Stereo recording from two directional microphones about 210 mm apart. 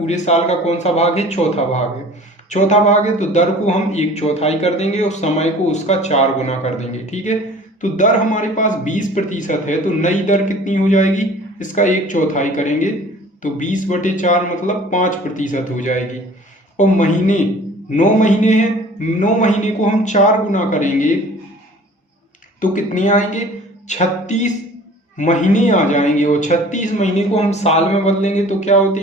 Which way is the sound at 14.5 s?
35° left (ahead or behind).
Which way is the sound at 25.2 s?
35° left (ahead or behind).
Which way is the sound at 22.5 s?
40° left (ahead or behind).